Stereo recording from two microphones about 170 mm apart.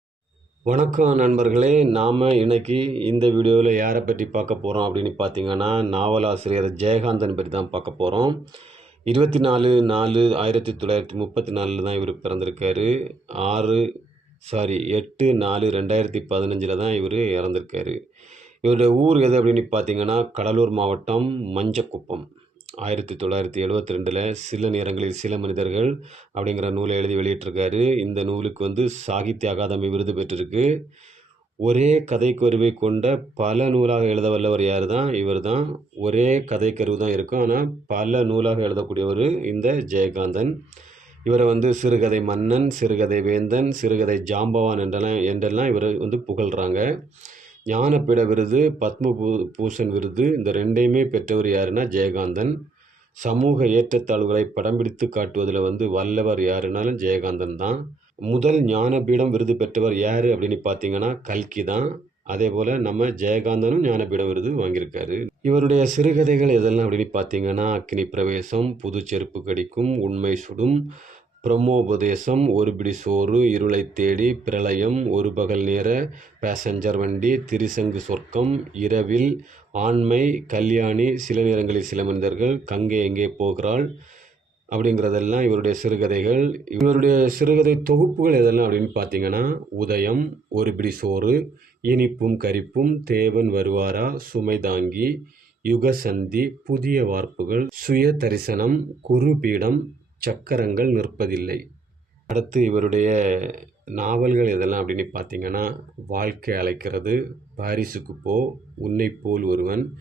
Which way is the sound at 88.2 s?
60° right (ahead or behind).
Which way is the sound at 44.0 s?
50° right (ahead or behind).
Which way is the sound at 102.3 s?
45° right (ahead or behind).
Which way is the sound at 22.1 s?
35° right (ahead or behind).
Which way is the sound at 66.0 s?
45° right (ahead or behind).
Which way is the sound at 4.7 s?
30° right (ahead or behind).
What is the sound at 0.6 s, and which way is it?
A man's voice, 45° right (ahead or behind).